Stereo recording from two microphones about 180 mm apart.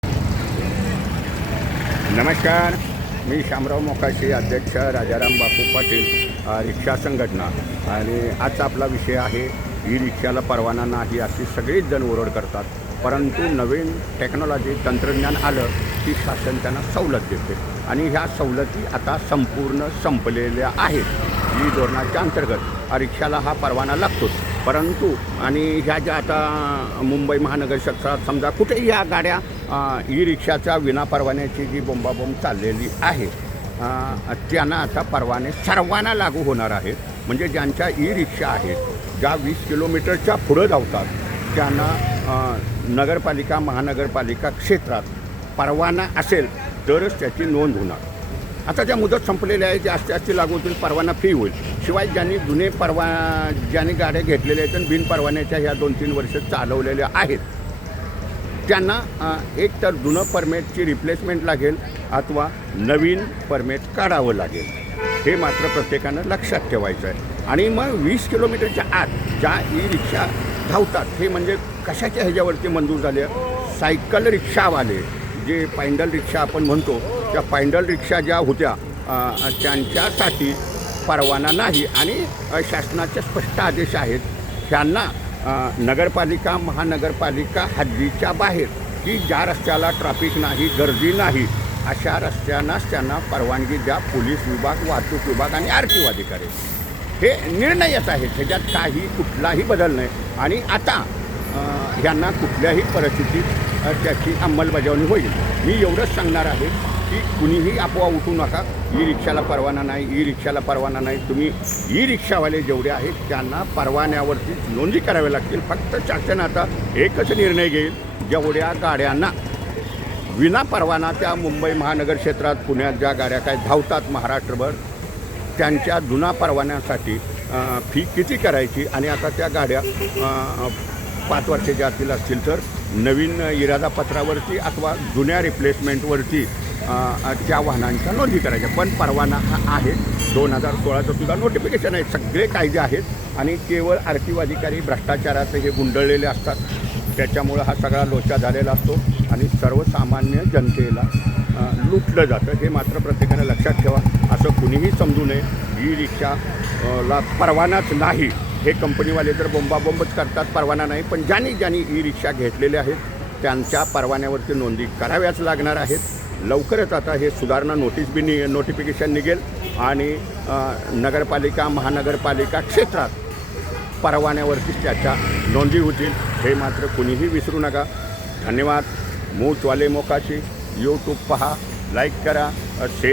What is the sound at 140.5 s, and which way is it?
Speech, centre (ahead or behind).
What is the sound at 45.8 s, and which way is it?
Speech, 15° right (ahead or behind).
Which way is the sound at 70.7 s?
10° right (ahead or behind).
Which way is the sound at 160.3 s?
10° right (ahead or behind).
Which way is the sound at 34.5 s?
5° right (ahead or behind).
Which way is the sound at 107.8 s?
10° right (ahead or behind).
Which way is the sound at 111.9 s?
15° right (ahead or behind).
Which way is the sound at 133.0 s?
5° right (ahead or behind).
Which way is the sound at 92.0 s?
10° right (ahead or behind).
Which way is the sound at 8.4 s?
15° right (ahead or behind).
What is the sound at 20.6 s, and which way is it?
Speech, 5° right (ahead or behind).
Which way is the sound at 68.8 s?
5° right (ahead or behind).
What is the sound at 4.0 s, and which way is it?
Speech, 15° right (ahead or behind).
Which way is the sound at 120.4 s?
5° right (ahead or behind).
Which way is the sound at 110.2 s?
5° right (ahead or behind).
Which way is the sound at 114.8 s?
10° right (ahead or behind).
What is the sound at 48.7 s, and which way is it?
Speech, 10° right (ahead or behind).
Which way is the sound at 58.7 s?
10° right (ahead or behind).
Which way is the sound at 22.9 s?
5° right (ahead or behind).